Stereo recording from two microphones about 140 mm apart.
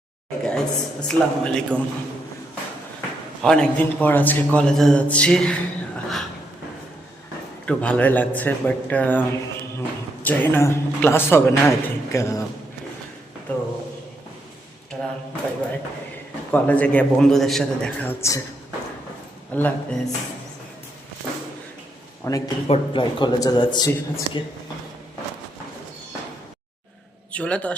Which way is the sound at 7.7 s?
10° left (ahead or behind).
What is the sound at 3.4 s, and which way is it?
A man's voice, 5° left (ahead or behind).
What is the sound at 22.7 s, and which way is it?
A man's voice, 35° left (ahead or behind).